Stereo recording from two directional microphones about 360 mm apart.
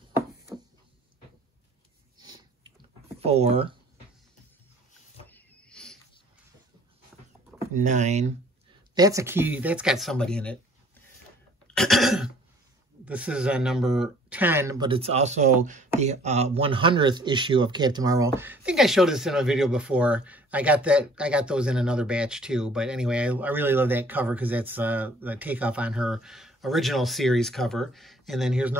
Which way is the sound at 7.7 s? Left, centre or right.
Centre.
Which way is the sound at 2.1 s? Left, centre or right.
Centre.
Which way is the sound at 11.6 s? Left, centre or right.
Centre.